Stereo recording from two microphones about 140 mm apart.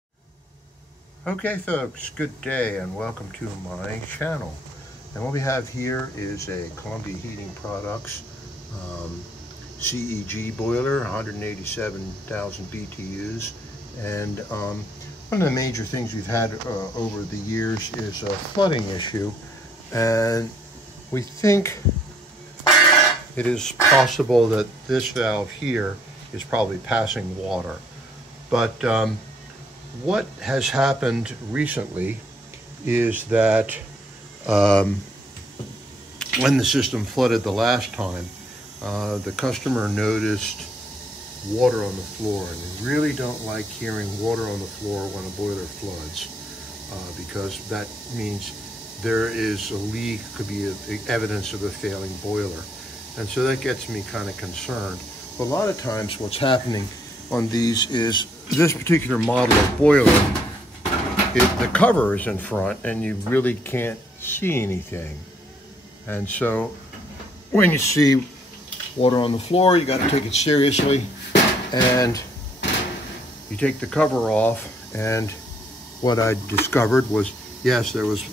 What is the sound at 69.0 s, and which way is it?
Speech, 40° left (ahead or behind).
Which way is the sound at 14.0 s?
20° left (ahead or behind).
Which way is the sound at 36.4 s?
5° right (ahead or behind).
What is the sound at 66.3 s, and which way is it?
Speech, 10° left (ahead or behind).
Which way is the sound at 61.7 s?
10° left (ahead or behind).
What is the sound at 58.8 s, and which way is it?
Speech, 20° left (ahead or behind).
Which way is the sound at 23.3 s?
5° left (ahead or behind).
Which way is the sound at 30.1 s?
5° right (ahead or behind).